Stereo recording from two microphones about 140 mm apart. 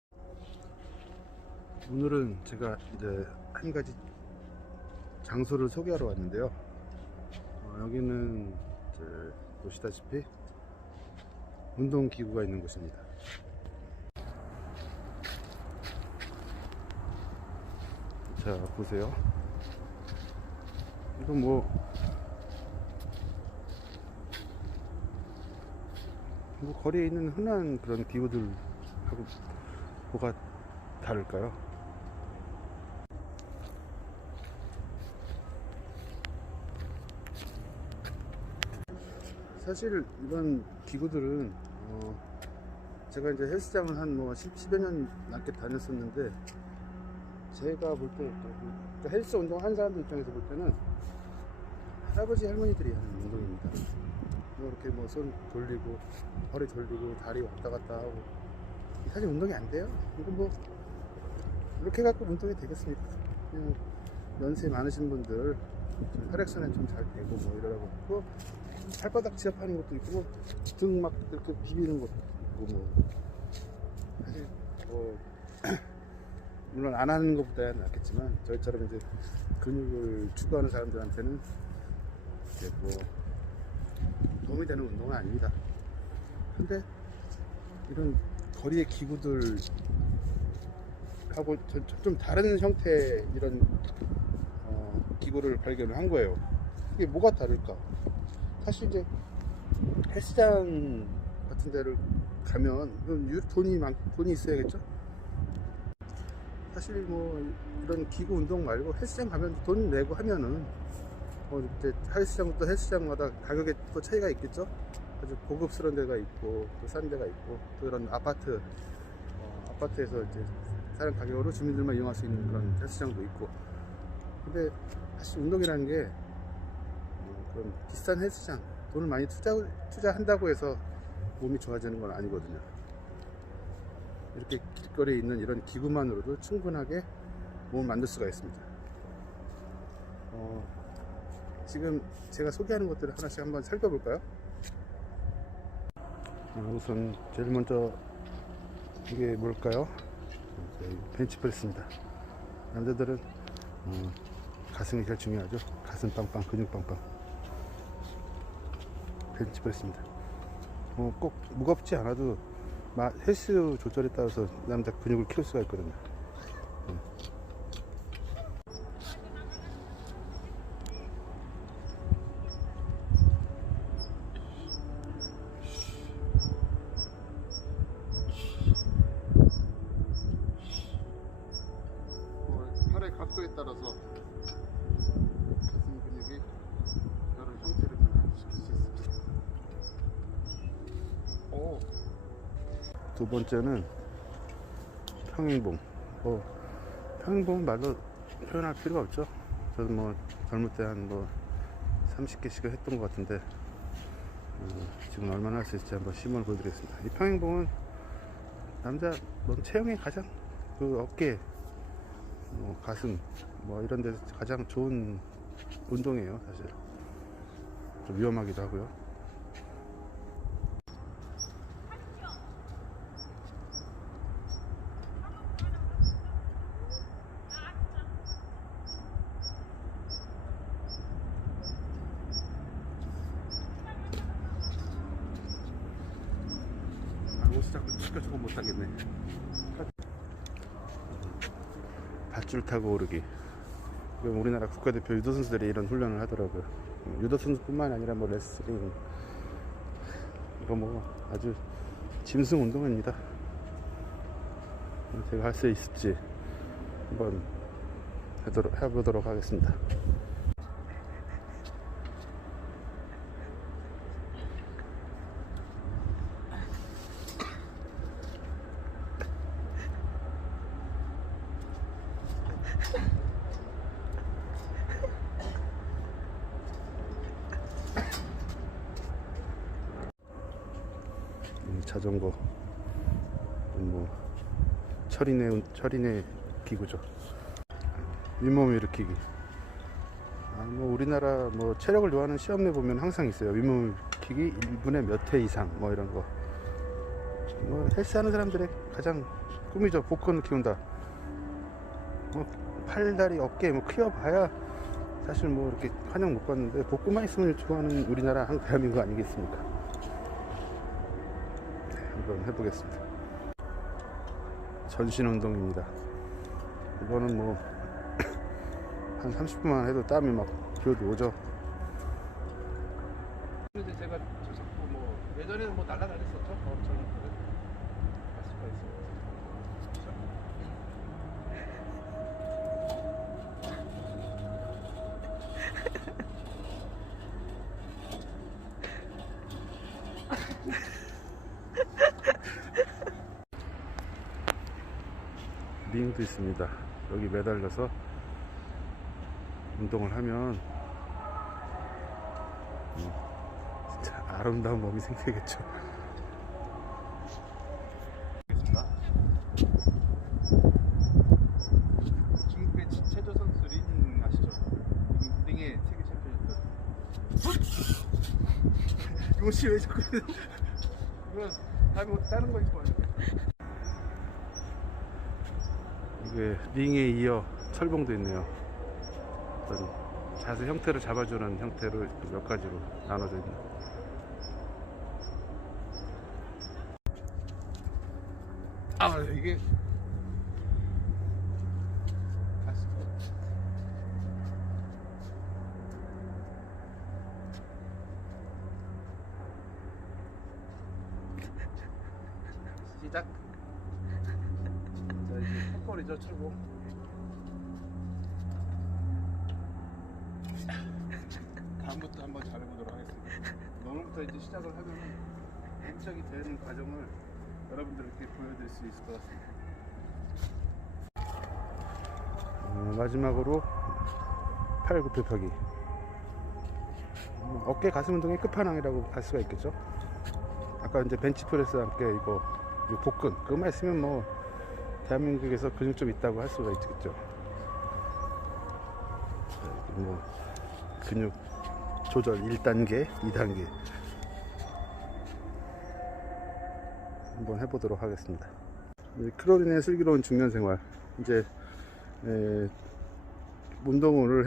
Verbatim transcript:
오늘은 제가 이제 한 가지 장소를 소개하러 왔는데요. 어, 여기는 이제 보시다시피 운동기구가 있는 곳입니다. 자, 보세요. 이거 뭐, 뭐 거리에 있는 흔한 그런 기구들하고 뭐가 다를까요? 사실 이런 기구들은 어 제가 이제 헬스장을 한 뭐 십여 년 넘게 다녔었는데, 제가 볼 때 헬스 운동 하는 사람들 입장에서 볼 때는 할아버지 할머니들이 하는 운동입니다. 이렇게 뭐 손 돌리고 허리 돌리고 다리 왔다 갔다 하고, 사실 운동이 안 돼요. 이거 뭐 이렇게 갖고 운동이 되겠습니까? 그냥 연세 많으신 분들 혈액순환 좀 잘 되고 뭐 이러라고 있고, 발바닥 지압하는 것도 있고, 등 막 이렇게 비비는 것도 있고, 뭐 사실 뭐 물론 안 하는 것보다야 낫겠지만, 저희처럼 이제 근육을 추구하는 사람들한테는 이제 뭐 도움이 되는 운동은 아닙니다. 근데 이런 거리의 기구들 하고 좀 다른 형태의 이런 어, 기구를 발견을 한 거예요. 이게 뭐가 다를까? 사실 이제 헬스장 같은 데를 가면 돈이 많, 돈이 있어야겠죠? 사실 뭐 이런 기구 운동 말고 헬스장 가면 돈 내고 하면은 어 이제 헬스장 또 헬스장마다 가격에 또 차이가 있겠죠? 아주 고급스러운 데가 있고 또 싼 데가 있고, 또 이런 아파트 어, 아파트에서 이제 다른 가격으로 주민들만 이용할 수 있는 그런 헬스장도 있고. 근데 사실 운동이라는 게 어, 그런 비싼 헬스장 돈을 많이 투자, 투자한다고 해서 몸이 좋아지는 건 아니거든요. 이렇게 길거리에 있는 이런 기구만으로도 충분하게 몸을 만들 수가 있습니다. 어, 지금 제가 소개하는 것들을 하나씩 한번 살펴볼까요? 어, 우선 제일 먼저 이게 뭘까요? 벤치프레스입니다. 남자들은 어, 가슴이 제일 중요하죠. 가슴 빵빵, 근육 빵빵. 벤치프레스입니다. 어, 꼭 무겁지 않아도 헬스 조절에 따라서 남자 근육을 키울 수가 있거든요. 네. 팔의 각도에 따라서 가슴 근육이 여러 형태를 변화시킬 수 있습니다. 오. 두 번째는 평행봉. 뭐 평행봉은 말로 표현할 필요가 없죠. 저도 뭐 젊을 때 한 뭐 삼십 개씩을 했던 것 같은데, 어, 지금 얼마나 할 수 있을지 한번 시범을 보여드리겠습니다. 이 평행봉은 남자 뭐 체형에 가장 그 어깨, 뭐 가슴 뭐 이런 데 가장 좋은 운동이에요. 사실 좀 위험하기도 하고요. 옷 자꾸 치가 저거 못하겠네. 밧줄 타고 오르기. 우리나라 국가대표 유도 선수들이 이런 훈련을 하더라고요. 유도 선수뿐만 아니라 뭐 레슬링, 이거 뭐 아주 짐승 운동입니다. 제가 할 수 있을지 한번 해도록, 해보도록 하겠습니다. 자전거 뭐 철이네 철이네 기구죠. 윗몸 일으키기. 아, 뭐 우리나라 뭐 체력을 요하는 시험에 보면 항상 있어요. 윗몸 일으키기 일 분에 몇 회 이상 뭐 이런 거. 뭐 헬스하는 사람들의 가장 꿈이죠. 복근을 키운다. 뭐 팔다리 어깨 뭐 키워봐야 사실 뭐 이렇게 환영 못 받는데 복근만 있으면 좋아하는 우리나라 한 대한민국 아니겠습니까? 한번 해보겠습니다. 전신 운동입니다. 이거는 뭐 한 삼십 분만 해도 땀이 막 비어도 오죠. 근데 제가 저 자꾸 뭐 예전에는 뭐 날라다녔었죠. 엄청 할 수가 있어요. 링도 있습니다. 여기 매달려서 운동을 하면 음, 진짜 아름다운 몸이 생기겠죠. 중국의 체조 선수 린 아시죠? 링의 세계 챔피언이었던. 용씨 왜 자꾸 이건 다음에 뭐 다른 거 입고 와요. 이게 링에 이어 철봉도 있네요. 어떤 자세 형태를 잡아주는 형태로 몇 가지로 나눠져 있네요. 아 이게 시작. 자 이제 턱걸이죠. 철봉. 다음부터 한번 잘해보도록 하겠습니다. 오늘부터 이제 시작을 하면 시작이 되는 과정을 여러분들께 보여드릴 수 있을 것 같습니다. 어, 마지막으로 팔 굽혀펴기. 어, 어깨 가슴 운동의 끝판왕이라고 할 수가 있겠죠. 아까 이제 벤치프레스와 함께 이거 복근 그것만 있으면 뭐 대한민국에서 근육 좀 있다고 할 수가 있겠죠. 뭐 근육 조절 일 단계, 이 단계 한번 해보도록 하겠습니다. 크로린의 슬기로운 중년생활. 이제 에, 운동을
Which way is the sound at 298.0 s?
Centre (ahead or behind).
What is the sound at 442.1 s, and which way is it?
Speech, 5° right (ahead or behind).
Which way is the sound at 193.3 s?
Centre (ahead or behind).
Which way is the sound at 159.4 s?
5° right (ahead or behind).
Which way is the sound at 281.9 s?
5° left (ahead or behind).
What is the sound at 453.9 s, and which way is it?
Speech, 15° left (ahead or behind).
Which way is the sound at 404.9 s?
15° right (ahead or behind).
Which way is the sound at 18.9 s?
15° left (ahead or behind).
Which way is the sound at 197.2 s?
10° right (ahead or behind).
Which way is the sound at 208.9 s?
5° right (ahead or behind).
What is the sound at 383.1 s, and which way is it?
Speech, 5° right (ahead or behind).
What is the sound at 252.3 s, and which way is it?
Speech, 5° left (ahead or behind).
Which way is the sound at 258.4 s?
5° left (ahead or behind).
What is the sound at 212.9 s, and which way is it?
Speech, 5° right (ahead or behind).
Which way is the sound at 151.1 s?
5° left (ahead or behind).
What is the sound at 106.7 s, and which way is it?
Speech, 20° left (ahead or behind).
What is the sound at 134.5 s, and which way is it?
Speech, 30° left (ahead or behind).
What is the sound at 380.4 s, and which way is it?
Speech, 10° right (ahead or behind).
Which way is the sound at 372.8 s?
35° right (ahead or behind).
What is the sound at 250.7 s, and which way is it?
Speech, centre (ahead or behind).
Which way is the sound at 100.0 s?
30° left (ahead or behind).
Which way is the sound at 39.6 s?
20° left (ahead or behind).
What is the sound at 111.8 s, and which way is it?
Speech, 25° left (ahead or behind).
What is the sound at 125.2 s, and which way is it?
Speech, 25° left (ahead or behind).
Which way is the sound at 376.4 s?
5° right (ahead or behind).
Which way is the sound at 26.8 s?
15° left (ahead or behind).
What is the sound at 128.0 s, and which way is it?
Speech, 25° left (ahead or behind).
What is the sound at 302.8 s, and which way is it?
A man's voice, 5° right (ahead or behind).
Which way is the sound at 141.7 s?
25° left (ahead or behind).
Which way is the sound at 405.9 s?
Centre (ahead or behind).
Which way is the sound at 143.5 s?
30° left (ahead or behind).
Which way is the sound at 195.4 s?
5° right (ahead or behind).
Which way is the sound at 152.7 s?
5° left (ahead or behind).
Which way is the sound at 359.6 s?
50° right (ahead or behind).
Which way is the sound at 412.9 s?
20° right (ahead or behind).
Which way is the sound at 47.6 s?
20° left (ahead or behind).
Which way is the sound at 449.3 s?
5° left (ahead or behind).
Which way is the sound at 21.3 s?
15° left (ahead or behind).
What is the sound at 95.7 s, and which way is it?
Speech, 30° left (ahead or behind).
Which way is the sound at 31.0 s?
10° left (ahead or behind).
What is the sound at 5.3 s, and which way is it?
Speech, 10° left (ahead or behind).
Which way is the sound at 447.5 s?
5° right (ahead or behind).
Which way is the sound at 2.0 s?
10° left (ahead or behind).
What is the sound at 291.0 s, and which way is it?
A man's voice, centre (ahead or behind).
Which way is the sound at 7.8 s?
15° left (ahead or behind).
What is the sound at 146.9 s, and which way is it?
Speech, 10° left (ahead or behind).